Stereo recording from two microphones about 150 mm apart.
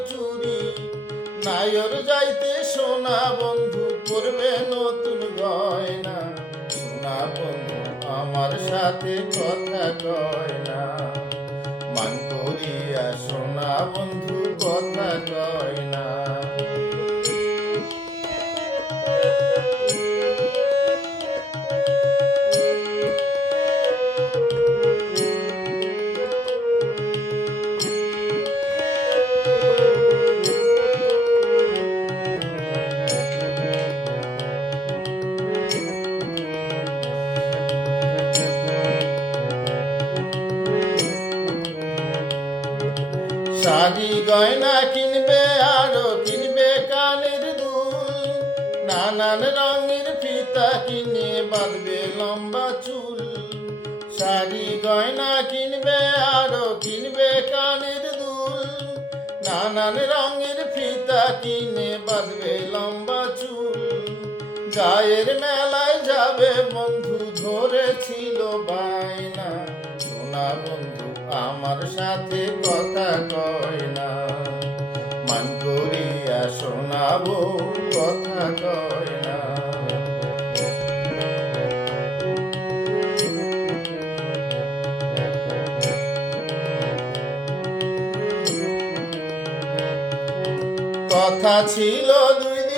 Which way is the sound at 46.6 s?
10° left (ahead or behind).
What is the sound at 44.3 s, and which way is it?
Carnatic music, 5° left (ahead or behind).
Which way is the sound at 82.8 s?
20° left (ahead or behind).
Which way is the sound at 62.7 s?
15° left (ahead or behind).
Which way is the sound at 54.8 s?
10° left (ahead or behind).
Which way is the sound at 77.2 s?
20° left (ahead or behind).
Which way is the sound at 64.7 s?
10° left (ahead or behind).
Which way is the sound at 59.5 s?
5° left (ahead or behind).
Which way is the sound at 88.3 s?
20° left (ahead or behind).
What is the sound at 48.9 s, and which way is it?
Music, 5° left (ahead or behind).